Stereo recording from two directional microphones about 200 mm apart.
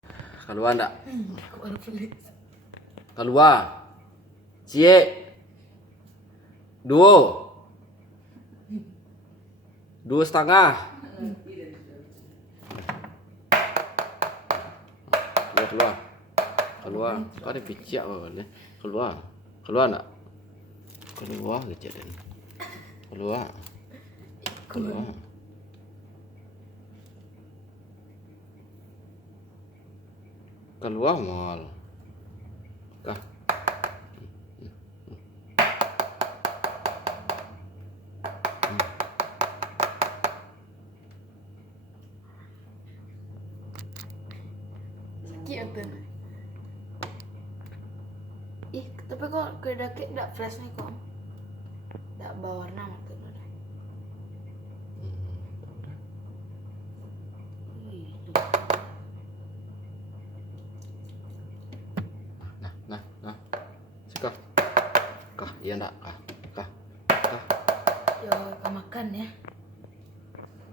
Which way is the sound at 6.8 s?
20° left (ahead or behind).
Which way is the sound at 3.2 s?
20° left (ahead or behind).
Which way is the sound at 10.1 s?
20° left (ahead or behind).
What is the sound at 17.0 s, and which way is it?
Speech, 25° left (ahead or behind).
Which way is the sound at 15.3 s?
30° right (ahead or behind).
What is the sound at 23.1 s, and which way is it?
Speech, 30° left (ahead or behind).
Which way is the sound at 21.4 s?
40° left (ahead or behind).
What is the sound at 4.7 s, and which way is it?
Speech, 20° left (ahead or behind).